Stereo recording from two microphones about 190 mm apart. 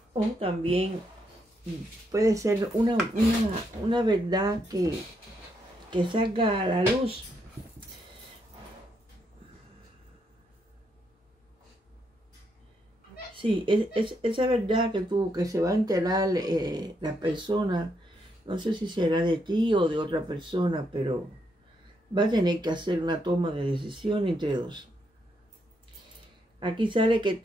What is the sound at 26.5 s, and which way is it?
Speech, 25° right (ahead or behind).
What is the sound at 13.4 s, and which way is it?
A child's voice, 25° right (ahead or behind).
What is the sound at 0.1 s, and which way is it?
Speech, 30° right (ahead or behind).